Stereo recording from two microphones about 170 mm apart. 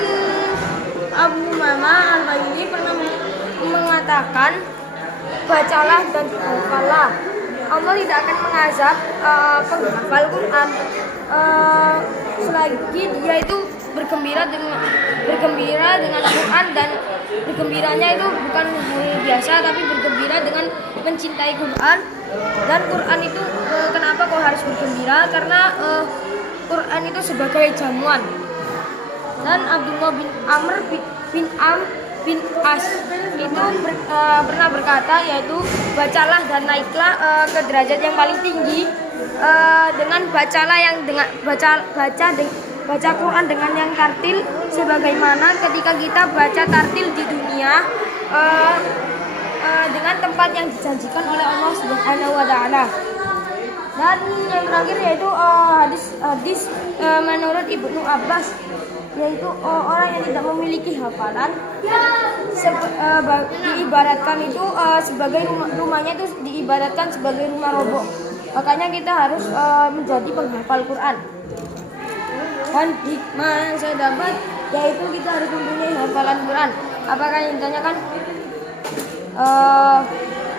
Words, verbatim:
Abu Umamah Al-Bahili pernah mengatakan, bacalah dan hafallah. Allah tidak akan mengazab uh, penghafal Quran uh, selagi dia itu bergembira dengan bergembira dengan Quran, dan bergembiranya itu bukan hal biasa tapi bergembira dengan mencintai Quran. Dan Quran itu uh, kenapa kok harus bergembira? Karena uh, Quran itu sebagai jamuan. Dan Abdullah bin Amr bin, bin Am bin As itu ber, uh, pernah berkata, yaitu bacalah dan naiklah uh, ke derajat yang paling tinggi uh, dengan bacalah yang dengan baca baca de, baca Quran dengan yang tartil, sebagaimana ketika kita baca tartil di dunia uh, uh, dengan tempat yang dijanjikan oleh Allah Subhanahu wa taala. Dan yang terakhir yaitu uh, hadis hadis uh, menurut Ibnu Abbas, yaitu uh, orang yang tidak memiliki hafalan se- uh, diibaratkan itu uh, sebagai rumah, rumahnya itu diibaratkan sebagai rumah roboh. Makanya kita harus uh, menjadi penghafal Quran. Dan hikmah yang saya dapat yaitu kita harus mempunyai hafalan Quran. Apakah yang ditanyakan? Uh,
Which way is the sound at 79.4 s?
10° left (ahead or behind).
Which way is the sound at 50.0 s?
5° left (ahead or behind).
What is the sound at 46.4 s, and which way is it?
A woman's voice, 5° right (ahead or behind).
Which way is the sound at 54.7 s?
10° left (ahead or behind).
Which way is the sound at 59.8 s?
15° left (ahead or behind).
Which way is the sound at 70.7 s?
15° left (ahead or behind).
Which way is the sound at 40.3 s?
Centre (ahead or behind).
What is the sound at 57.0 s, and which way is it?
A woman's voice, 5° left (ahead or behind).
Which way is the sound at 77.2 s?
Centre (ahead or behind).